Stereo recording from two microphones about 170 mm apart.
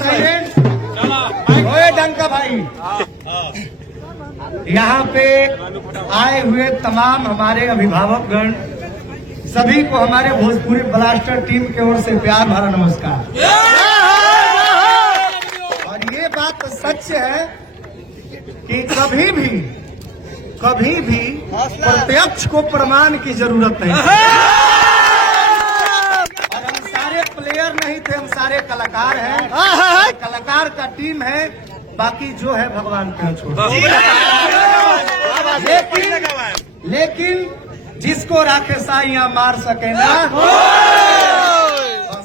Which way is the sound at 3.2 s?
55° left (ahead or behind).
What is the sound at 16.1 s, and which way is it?
Chopping, 20° right (ahead or behind).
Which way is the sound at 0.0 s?
15° right (ahead or behind).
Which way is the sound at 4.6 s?
5° right (ahead or behind).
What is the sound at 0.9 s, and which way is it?
Music, 30° right (ahead or behind).